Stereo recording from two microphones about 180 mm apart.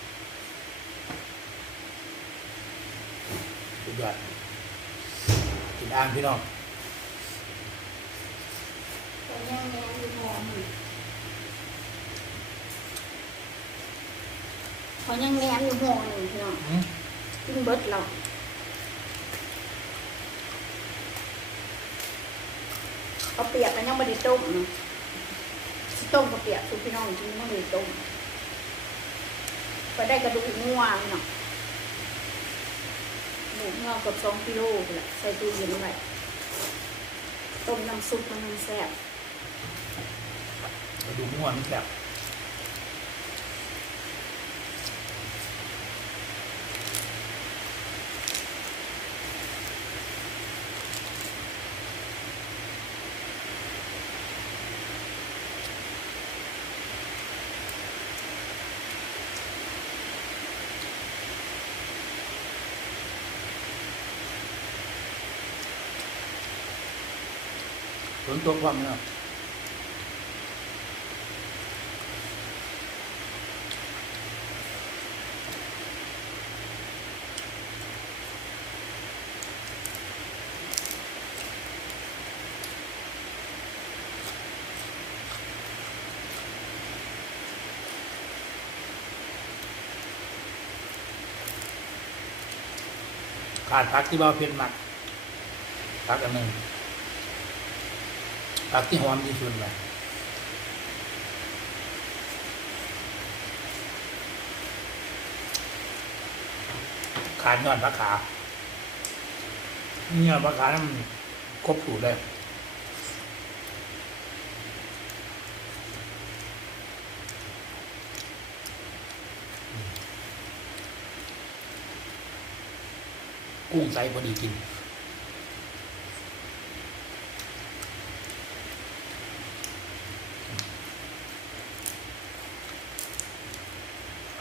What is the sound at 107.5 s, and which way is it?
A man's voice, 20° right (ahead or behind).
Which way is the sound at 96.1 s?
25° right (ahead or behind).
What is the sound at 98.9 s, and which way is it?
A man's voice, 20° right (ahead or behind).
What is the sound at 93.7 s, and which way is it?
A man's voice, 25° right (ahead or behind).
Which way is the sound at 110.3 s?
20° right (ahead or behind).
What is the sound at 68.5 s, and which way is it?
Speech, 25° right (ahead or behind).